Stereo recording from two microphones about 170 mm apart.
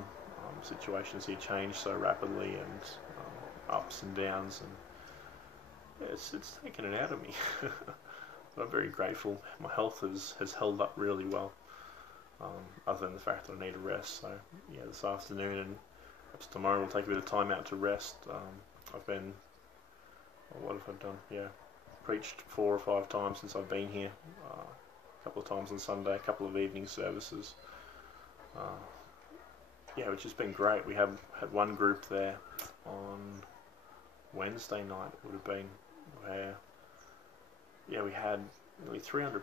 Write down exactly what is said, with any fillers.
Um, situations here change so rapidly, and um, ups and downs, and it's, it's taken it out of me. But I'm very grateful. My health has, has held up really well, um, other than the fact that I need a rest. So yeah, this afternoon and perhaps tomorrow we'll take a bit of time out to rest. Um, I've been, well, what have I done? Yeah, preached four or five times since I've been here. Uh, a couple of times on Sunday, a couple of evening services. Uh, yeah, which has been great. We have had one group there on Wednesday night, it would have been, where yeah, we had nearly three hundred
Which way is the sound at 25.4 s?
5° right (ahead or behind).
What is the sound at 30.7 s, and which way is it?
Speech, 15° right (ahead or behind).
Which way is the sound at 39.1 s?
30° right (ahead or behind).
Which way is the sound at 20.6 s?
10° right (ahead or behind).